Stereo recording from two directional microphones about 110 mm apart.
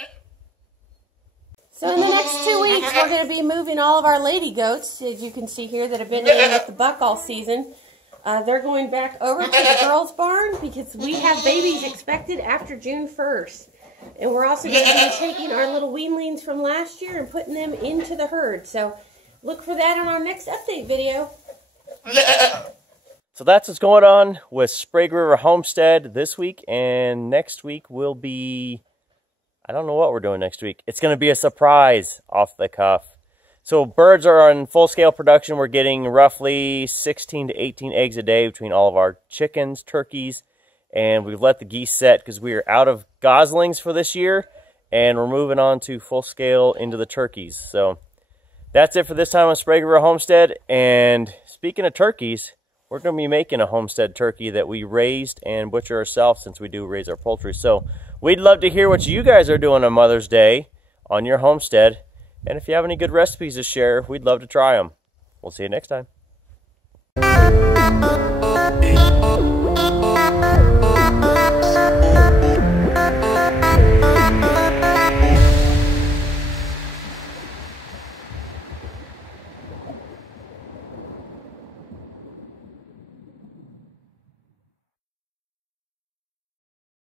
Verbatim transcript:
So in the next two weeks, we're going to be moving all of our lady goats, as you can see here, that have been in with the buck all season. Uh, they're going back over to the girls' barn because we have babies expected after June first. And we're also going to be taking our little weanlings from last year and putting them into the herd. So look for that on our next update video. So that's what's going on with Sprague River Homestead this week. And next week will be... I don't know what we're doing next week. It's going to be a surprise off the cuff. So birds are in full-scale production. We're getting roughly sixteen to eighteen eggs a day between all of our chickens, turkeys, and we've let the geese set because we are out of goslings for this year, and we're moving on to full-scale into the turkeys. So that's it for this time on Sprague River Homestead. And speaking of turkeys, we're going to be making a homestead turkey that we raised and butcher ourselves since we do raise our poultry. So we'd love to hear what you guys are doing on Mother's Day on your homestead. And if you have any good recipes to share, we'd love to try them. We'll see you next time.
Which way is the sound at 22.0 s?
10° left (ahead or behind).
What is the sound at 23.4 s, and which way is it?
Speech, 10° right (ahead or behind).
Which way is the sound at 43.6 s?
15° right (ahead or behind).